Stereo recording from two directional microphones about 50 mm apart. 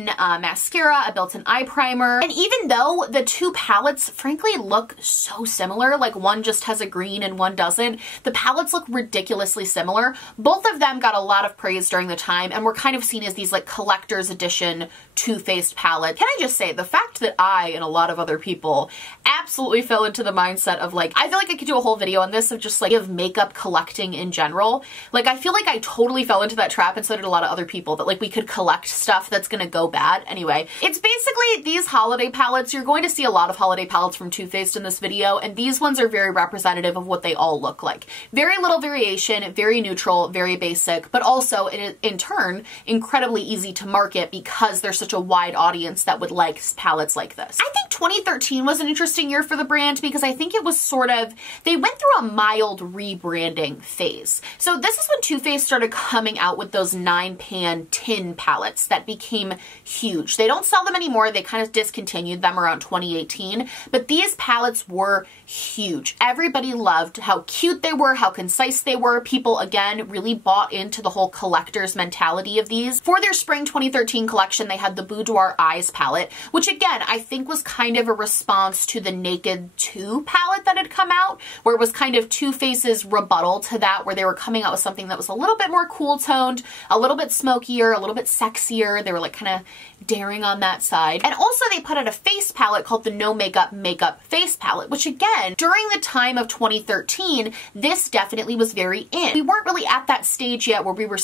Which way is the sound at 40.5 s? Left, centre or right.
Left.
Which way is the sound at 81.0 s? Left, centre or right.
Left.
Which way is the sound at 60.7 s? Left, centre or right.
Left.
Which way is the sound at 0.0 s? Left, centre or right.
Left.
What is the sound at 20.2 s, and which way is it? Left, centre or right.
A woman's voice, left.